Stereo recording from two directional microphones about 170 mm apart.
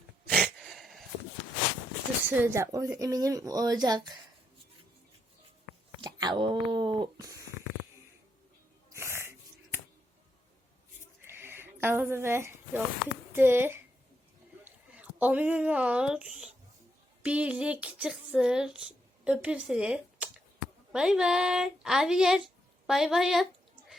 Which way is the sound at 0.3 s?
Centre (ahead or behind).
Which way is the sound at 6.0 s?
25° right (ahead or behind).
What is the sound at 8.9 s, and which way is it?
Wheeze, 15° right (ahead or behind).